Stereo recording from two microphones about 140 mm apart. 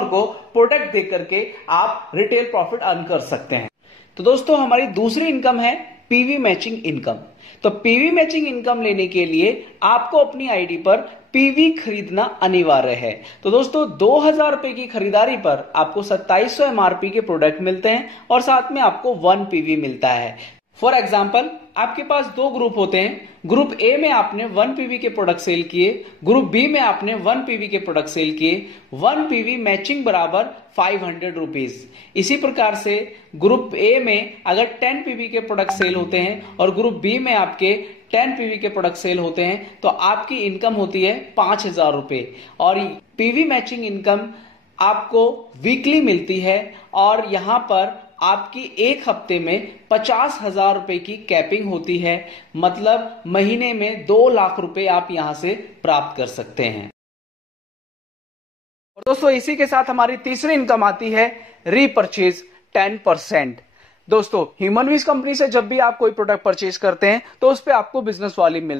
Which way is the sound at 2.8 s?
20° left (ahead or behind).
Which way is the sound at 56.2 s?
50° left (ahead or behind).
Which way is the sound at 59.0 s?
5° right (ahead or behind).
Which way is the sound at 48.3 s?
45° left (ahead or behind).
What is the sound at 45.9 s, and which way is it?
A man's voice, 40° left (ahead or behind).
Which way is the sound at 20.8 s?
40° left (ahead or behind).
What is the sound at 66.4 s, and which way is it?
Speech, 5° right (ahead or behind).